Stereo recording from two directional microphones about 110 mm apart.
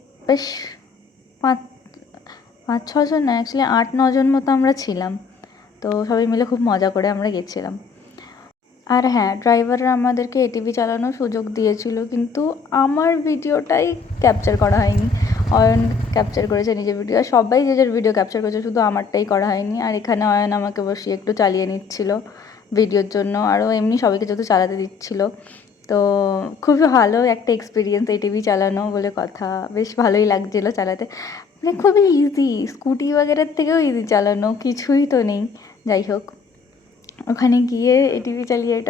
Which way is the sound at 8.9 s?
35° left (ahead or behind).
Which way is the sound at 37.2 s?
30° left (ahead or behind).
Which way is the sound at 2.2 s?
35° left (ahead or behind).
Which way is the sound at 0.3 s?
35° left (ahead or behind).